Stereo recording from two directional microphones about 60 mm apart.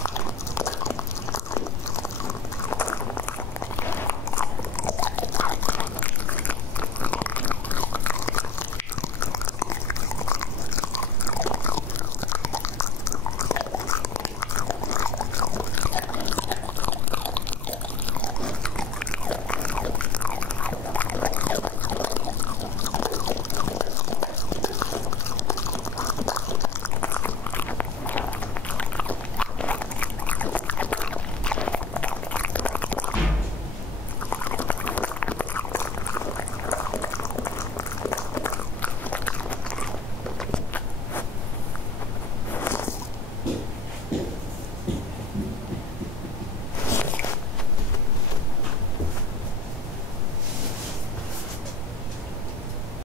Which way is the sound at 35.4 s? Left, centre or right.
Left.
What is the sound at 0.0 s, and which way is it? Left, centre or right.
Biting, left.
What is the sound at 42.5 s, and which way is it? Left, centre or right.
Biting, left.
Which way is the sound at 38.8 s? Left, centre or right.
Left.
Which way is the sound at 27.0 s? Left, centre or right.
Left.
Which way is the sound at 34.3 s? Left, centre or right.
Left.